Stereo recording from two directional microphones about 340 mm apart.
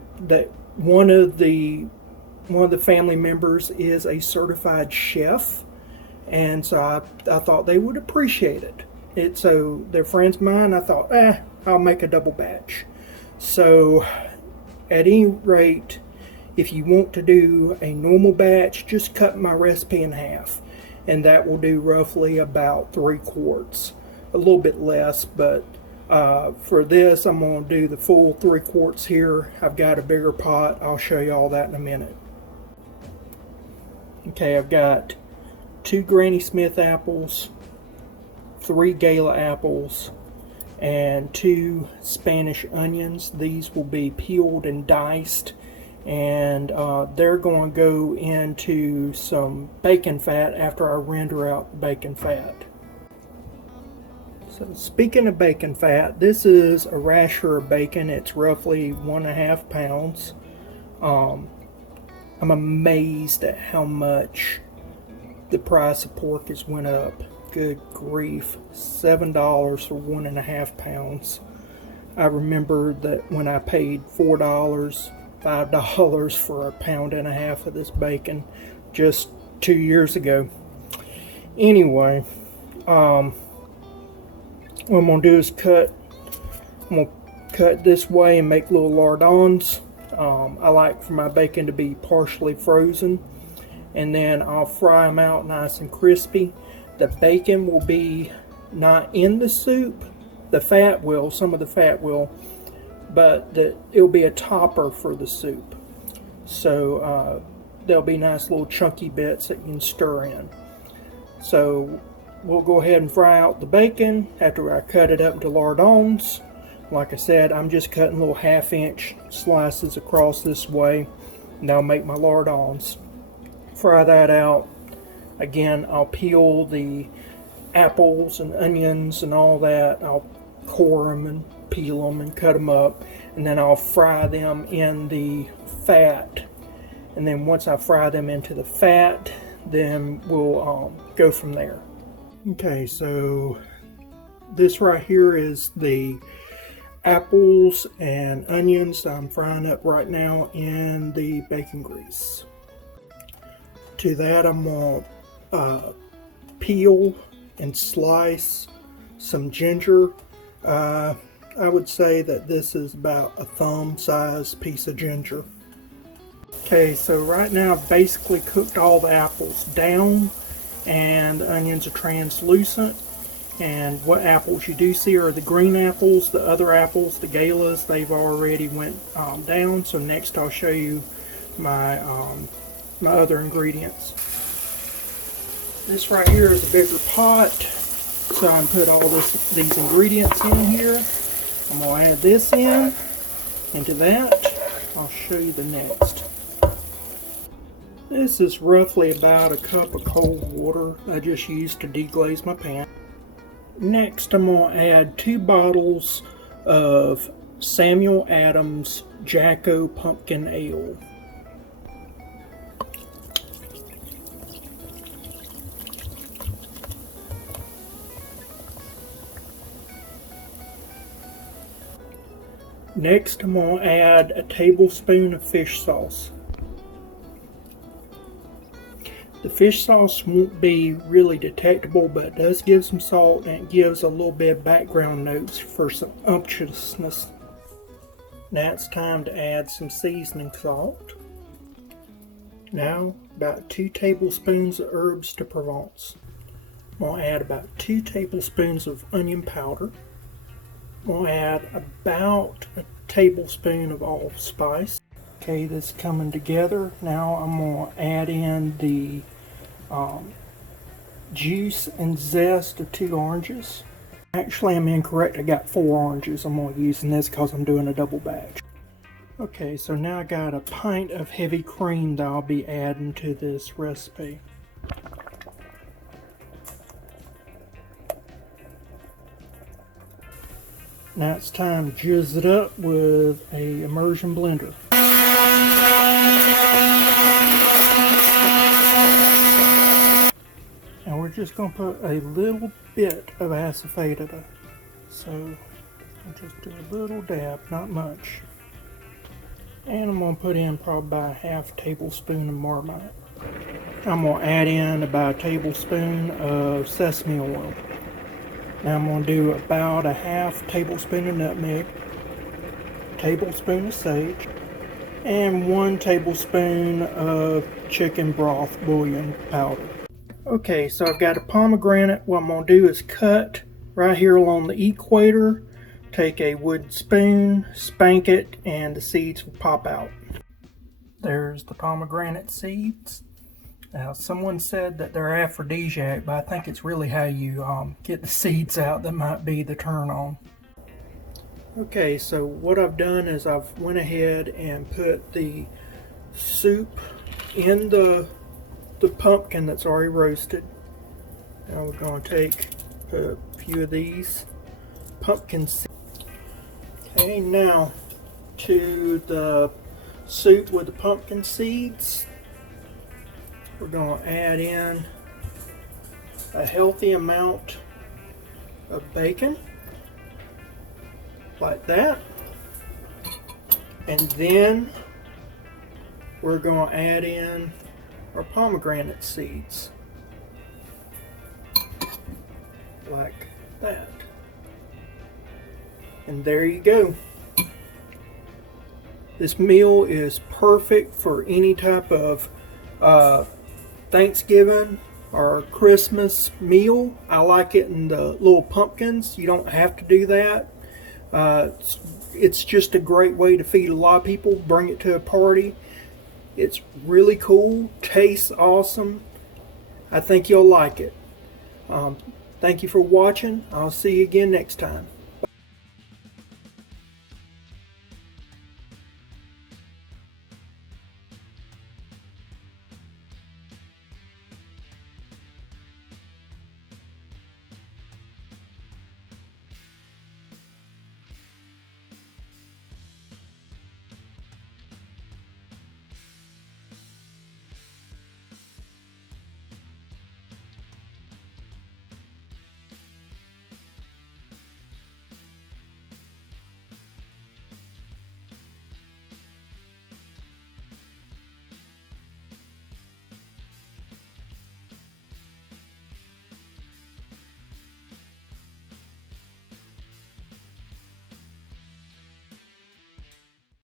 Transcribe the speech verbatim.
that one of the one of the family members is a certified chef, and so I, I thought they would appreciate it. It so they're friends of mine. I thought, eh, I'll make a double batch. So at any rate, if you want to do a normal batch, just cut my recipe in half, and that will do roughly about three quarts. A little bit less, but uh, for this, I'm going to do the full three quarts here. I've got a bigger pot. I'll show you all that in a minute. Okay, I've got two Granny Smith apples, three Gala apples, and two Spanish onions. These will be peeled and diced, and uh, they're going to go into some bacon fat after I render out the bacon fat. So speaking of bacon fat, this is a rasher of bacon. It's roughly one and a half pounds. Um, I'm amazed at how much the price of pork has went up. Good grief, seven dollars for one and a half pounds. I remember that when I paid four dollars, five dollars for a pound and a half of this bacon just two years ago. Anyway, um, what I'm going to do is cut, I'm going to cut this way and make little lardons. Um, I like for my bacon to be partially frozen, and then I'll fry them out nice and crispy. The bacon will be not in the soup, the fat will, some of the fat will, but the, it'll be a topper for the soup. So uh, there'll be nice little chunky bits that you can stir in. So we'll go ahead and fry out the bacon after I cut it up into lardons. Like I said, I'm just cutting little half inch slices across this way, and I'll make my lardons. Fry that out. Again, I'll peel the apples and onions and all that. I'll core them and peel them and cut them up, and then I'll fry them in the fat. And then once I fry them into the fat, then we'll um, go from there. Okay, so this right here is the apples and onions I'm frying up right now in the bacon grease. To that, I'm going to uh, peel and slice some ginger. Uh, I would say that this is about a thumb size piece of ginger. Okay, so right now I've basically cooked all the apples down, and the onions are translucent. And what apples you do see are the green apples. The other apples, the Galas, they've already went um, down. So next I'll show you my um, my other ingredients. This right here is a bigger pot, so I can put all this these ingredients in here. I'm going to add this in. Into that, I'll show you the next. This is roughly about a cup of cold water I just used to deglaze my pan. Next, I'm going to add two bottles of Samuel Adams Jacko Pumpkin Ale. Next, I'm going to add a tablespoon of fish sauce. The fish sauce won't be really detectable, but it does give some salt, and it gives a little bit of background notes for some unctuousness. Now it's time to add some seasoning salt. Now about two tablespoons of herbs de Provence. We'll add about two tablespoons of onion powder. We'll add about a tablespoon of allspice. Okay, that's coming together. Now I'm going to add in the um, juice and zest of two oranges. Actually, I'm incorrect. I got four oranges. I'm going to use this because I'm doing a double batch. Okay, so now I got a pint of heavy cream that I'll be adding to this recipe. Now it's time to jizz it up with a immersion blender. And we're just going to put a little bit of asafoetida. So I'll just do a little dab, not much. And I'm going to put in probably about a half tablespoon of Marmite. I'm going to add in about a tablespoon of sesame oil. Now I'm going to do about a half tablespoon of nutmeg, tablespoon of sage, and one tablespoon of chicken broth bouillon powder. Okay, so I've got a pomegranate. What I'm going to do is cut right here along the equator, take a wooden spoon, spank it, and the seeds will pop out. There's the pomegranate seeds. Now, someone said that they're aphrodisiac, but I think it's really how you um, get the seeds out that might be the turn on. Okay, so what I've done is I've went ahead and put the soup in the, the pumpkin that's already roasted. Now we're going to take put a few of these pumpkin seeds. Okay, now to the soup with the pumpkin seeds. We're going to add in a healthy amount of bacon, like that. And then we're going to add in our pomegranate seeds, like that. And there you go. This meal is perfect for any type of uh, Thanksgiving or Christmas meal. I like it in the little pumpkins. You don't have to do that. Uh, it's, it's just a great way to feed a lot of people, bring it to a party. It's really cool, tastes awesome. I think you'll like it. Um, thank you for watching. I'll see you again next time.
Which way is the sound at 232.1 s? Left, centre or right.
Centre.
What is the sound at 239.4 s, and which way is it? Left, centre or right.
Speech, centre.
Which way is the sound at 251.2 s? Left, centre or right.
Left.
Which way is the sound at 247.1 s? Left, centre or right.
Left.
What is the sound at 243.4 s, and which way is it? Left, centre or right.
Speech, left.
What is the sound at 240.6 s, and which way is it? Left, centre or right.
Speech, left.